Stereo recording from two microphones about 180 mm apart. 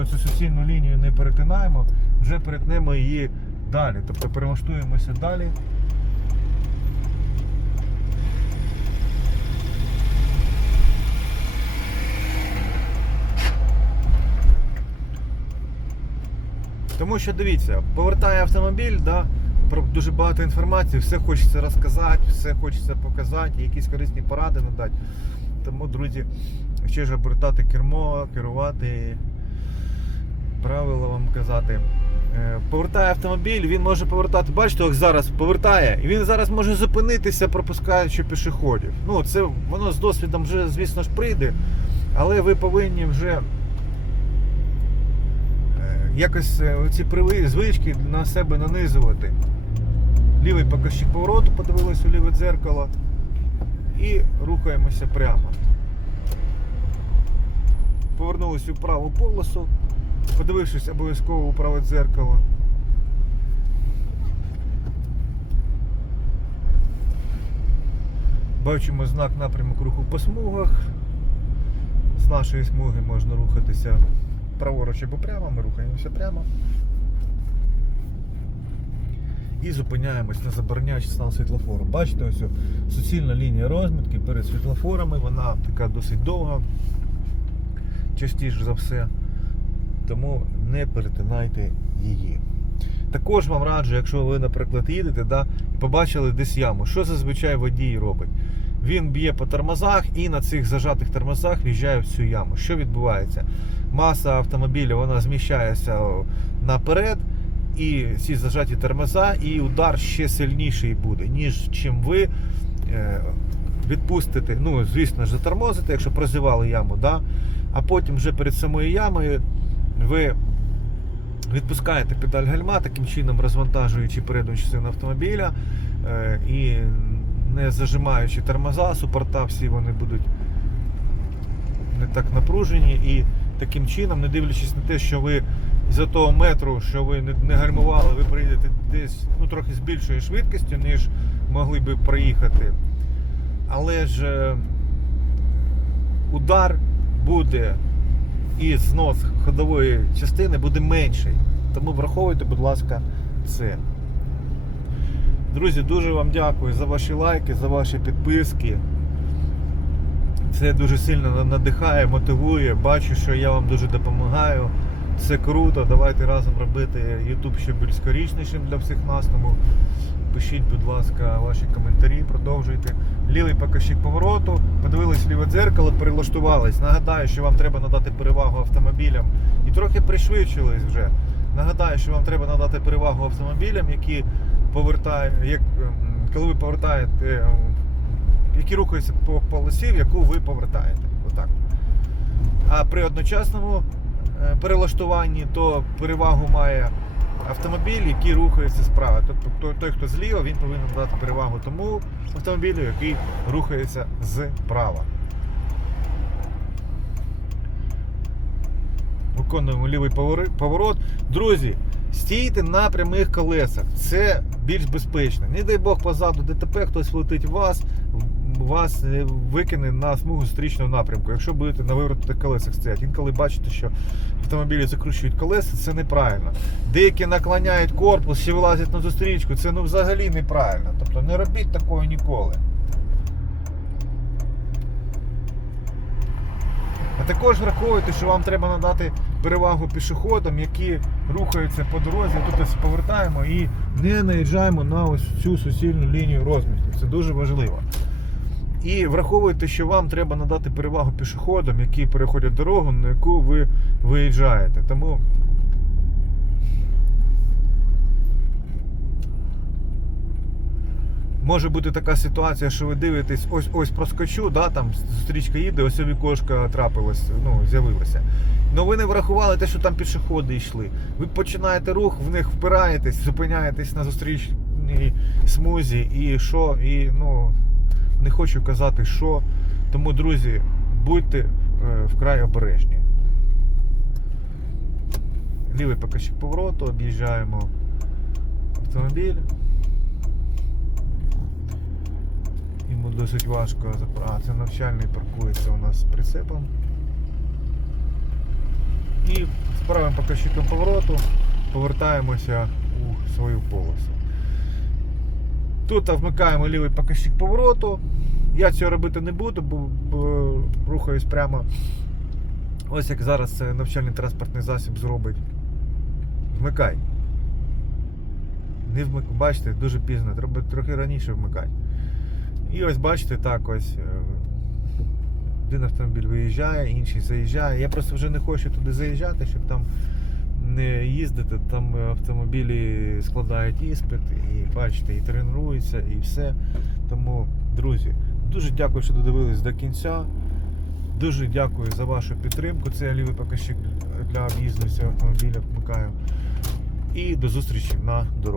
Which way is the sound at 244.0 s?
30° right (ahead or behind).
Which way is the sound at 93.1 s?
45° right (ahead or behind).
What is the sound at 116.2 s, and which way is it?
Speech, 45° right (ahead or behind).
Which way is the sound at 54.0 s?
45° right (ahead or behind).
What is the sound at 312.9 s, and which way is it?
Speech, 50° right (ahead or behind).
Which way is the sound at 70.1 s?
45° right (ahead or behind).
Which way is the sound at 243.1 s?
55° right (ahead or behind).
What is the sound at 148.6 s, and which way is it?
Speech, 50° right (ahead or behind).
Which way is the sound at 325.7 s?
50° right (ahead or behind).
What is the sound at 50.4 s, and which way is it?
Speech, 45° right (ahead or behind).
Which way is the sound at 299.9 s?
45° right (ahead or behind).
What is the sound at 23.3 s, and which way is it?
Speech, 50° right (ahead or behind).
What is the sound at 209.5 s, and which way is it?
Speech, 40° right (ahead or behind).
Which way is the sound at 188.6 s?
45° right (ahead or behind).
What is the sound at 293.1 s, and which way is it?
Speech, 45° right (ahead or behind).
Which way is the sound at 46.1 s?
45° right (ahead or behind).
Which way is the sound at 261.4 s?
45° right (ahead or behind).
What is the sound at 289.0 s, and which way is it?
Speech, 50° right (ahead or behind).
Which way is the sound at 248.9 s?
50° right (ahead or behind).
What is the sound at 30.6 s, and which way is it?
Speech, 45° right (ahead or behind).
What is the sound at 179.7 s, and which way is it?
Speech, 45° right (ahead or behind).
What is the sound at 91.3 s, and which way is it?
Speech, 25° right (ahead or behind).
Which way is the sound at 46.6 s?
45° right (ahead or behind).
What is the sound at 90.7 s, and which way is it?
Speech, 45° right (ahead or behind).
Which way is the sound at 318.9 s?
50° right (ahead or behind).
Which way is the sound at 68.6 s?
45° right (ahead or behind).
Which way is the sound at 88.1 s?
50° right (ahead or behind).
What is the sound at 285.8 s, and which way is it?
Speech, 45° right (ahead or behind).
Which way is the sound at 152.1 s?
30° right (ahead or behind).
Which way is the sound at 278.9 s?
45° right (ahead or behind).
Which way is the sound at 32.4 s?
40° right (ahead or behind).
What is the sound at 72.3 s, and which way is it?
Speech, 45° right (ahead or behind).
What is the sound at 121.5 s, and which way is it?
Speech, 45° right (ahead or behind).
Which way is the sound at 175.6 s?
45° right (ahead or behind).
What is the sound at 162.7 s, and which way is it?
Speech, 45° right (ahead or behind).